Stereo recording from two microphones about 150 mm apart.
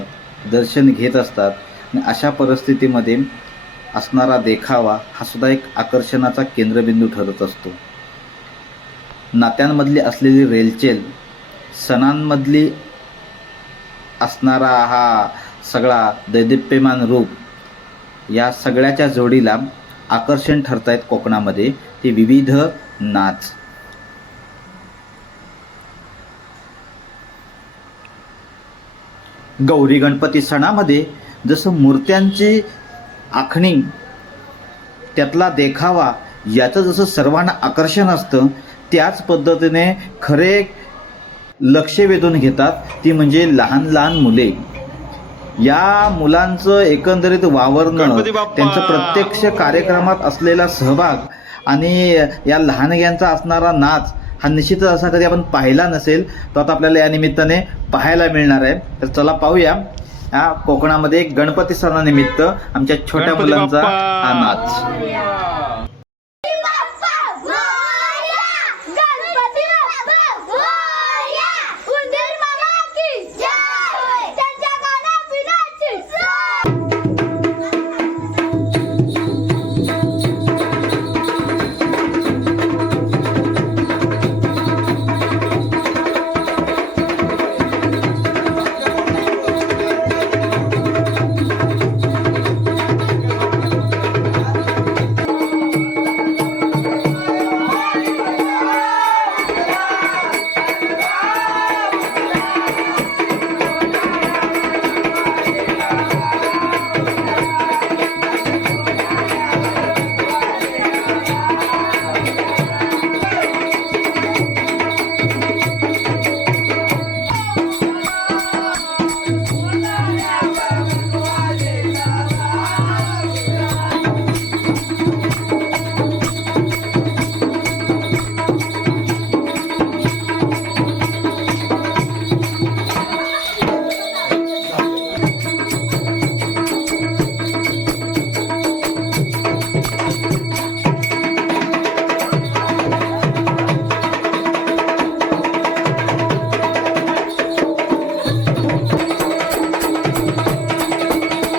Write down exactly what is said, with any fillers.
दर्शन घेत असतात. आणि अशा परिस्थितीमध्ये असणारा देखावा हा सुद्धा एक आकर्षणाचा केंद्रबिंदू ठरत असतो. नात्यांमधली असलेली रेलचेल, सणांमधली असणारा हा सगळा दैदिप्यमान रूप, या सगळ्याच्या जोडीला आकर्षण ठरतायत कोकणामध्ये ते विविध नाच. गौरी गणपती सणामध्ये जसं मूर्त्यांची आखणी, त्यातला देखावा याचं जसं सर्वांना आकर्षण असतं, त्याच पद्धतीने खरे लक्ष वेधून घेतात ती म्हणजे लहान लहान मुले. या मुलांचं एकंदरीत वावरणं, त्यांचं प्रत्यक्ष कार्यक्रमात असलेला सहभाग आणि या लहानग्यांचा असणारा नाच हा निश्चितच असा कधी आपण पाहिला नसेल, तो आता आपल्याला या निमित्ताने पाहायला मिळणार आहे. तर चला पाहूया या कोकणामध्ये गणपती सणानिमित्त आमच्या छोट्या मुलांचा हा नाच.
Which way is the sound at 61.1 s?
10° left (ahead or behind).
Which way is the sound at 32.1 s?
20° left (ahead or behind).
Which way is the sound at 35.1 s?
15° left (ahead or behind).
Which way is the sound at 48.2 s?
Centre (ahead or behind).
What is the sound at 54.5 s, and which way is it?
Speech, 20° left (ahead or behind).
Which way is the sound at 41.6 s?
20° left (ahead or behind).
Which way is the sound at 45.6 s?
15° left (ahead or behind).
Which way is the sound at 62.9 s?
Centre (ahead or behind).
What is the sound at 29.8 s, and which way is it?
Speech, 20° left (ahead or behind).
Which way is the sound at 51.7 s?
20° left (ahead or behind).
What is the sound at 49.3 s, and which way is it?
Speech, 15° left (ahead or behind).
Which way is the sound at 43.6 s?
15° left (ahead or behind).